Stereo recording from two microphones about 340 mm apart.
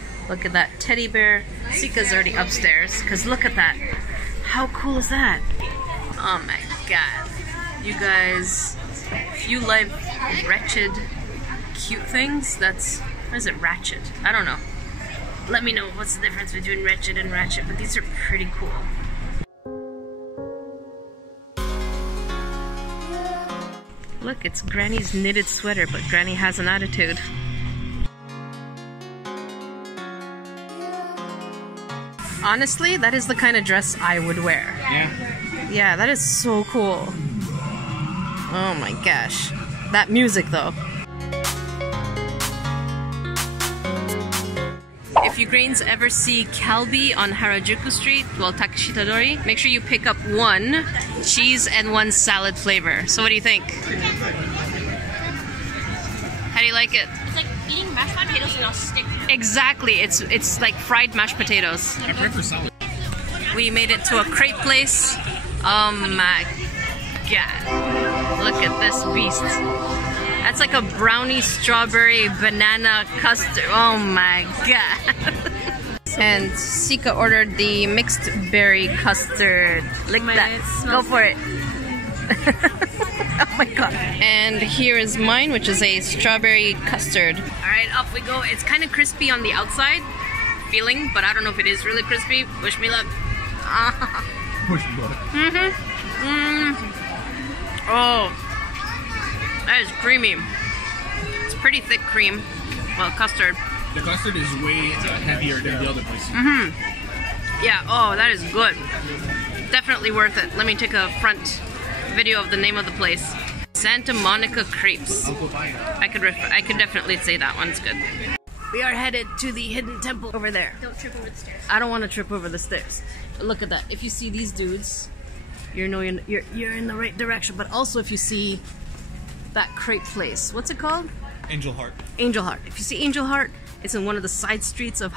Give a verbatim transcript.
Look at that teddy bear. Sika's already upstairs, because look at that. How cool is that? Oh my god. You guys, if you like wretched, cute things, that's, what is it, ratchet? I don't know. Let me know what's the difference between wretched and ratchet, but these are pretty cool. Look, it's Granny's knitted sweater, but Granny has an attitude. Honestly, that is the kind of dress I would wear. Yeah. Yeah, that is so cool. Oh my gosh. That music though. If you Grains ever see Calbee on Harajuku Street, well, Takeshi Tadori, make sure you pick up one cheese and one salad flavor. So what do you think? How do you like it? It's like eating mashed potatoes in a stick. Exactly. It's it's like fried mashed potatoes. I prefer salad. We made it to a crepe place. Oh my god. Look at this beast. That's like a brownie, strawberry, banana, custard. Oh my god. And Sika ordered the mixed berry custard. Like that. Go for it. Oh my god. And here is mine, which is a strawberry custard. Alright, off we go. It's kind of crispy on the outside feeling, but I don't know if it is really crispy. Wish me luck. Wish me luck. Mm-hmm. Mm. Oh. That is creamy. It's pretty thick cream. Well, custard. The custard is way uh, heavier than the other places. Mm-hmm. Yeah, oh, that is good. Definitely worth it. Let me take a front video of the name of the place. Santa Monica Crepes. I could ref I could definitely say that one's good. We are headed to the hidden temple over there. Don't trip over the stairs. I don't want to trip over the stairs. But look at that. If you see these dudes, you're knowing you're you're in the right direction. But also if you see that crepe place. What's it called? Angel Heart. Angel Heart. If you see Angel Heart, it's in one of the side streets of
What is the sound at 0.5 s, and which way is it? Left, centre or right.
Speech, centre.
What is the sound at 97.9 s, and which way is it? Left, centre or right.
Speech, centre.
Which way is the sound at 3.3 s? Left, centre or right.
Centre.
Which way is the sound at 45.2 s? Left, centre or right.
Centre.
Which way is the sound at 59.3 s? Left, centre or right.
Centre.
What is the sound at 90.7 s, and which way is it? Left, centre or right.
Speech, centre.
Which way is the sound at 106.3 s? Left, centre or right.
Centre.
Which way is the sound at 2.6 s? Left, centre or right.
Left.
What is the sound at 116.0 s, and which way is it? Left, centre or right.
Speech, centre.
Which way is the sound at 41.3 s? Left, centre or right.
Centre.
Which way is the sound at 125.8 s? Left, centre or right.
Centre.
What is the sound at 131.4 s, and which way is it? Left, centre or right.
Speech, centre.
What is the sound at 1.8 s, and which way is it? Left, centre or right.
A woman's voice, centre.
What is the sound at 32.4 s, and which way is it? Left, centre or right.
Speech, centre.